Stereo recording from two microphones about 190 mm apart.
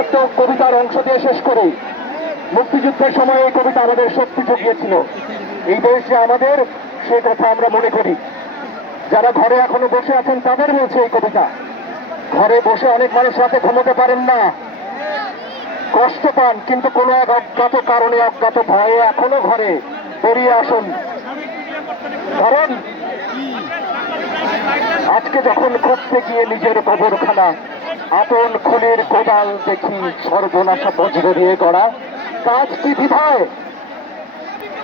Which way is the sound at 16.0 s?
30° left (ahead or behind).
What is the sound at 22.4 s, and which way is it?
Speech, 30° left (ahead or behind).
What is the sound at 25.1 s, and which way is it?
A man's voice, 25° left (ahead or behind).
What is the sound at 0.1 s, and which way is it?
Speech, 30° left (ahead or behind).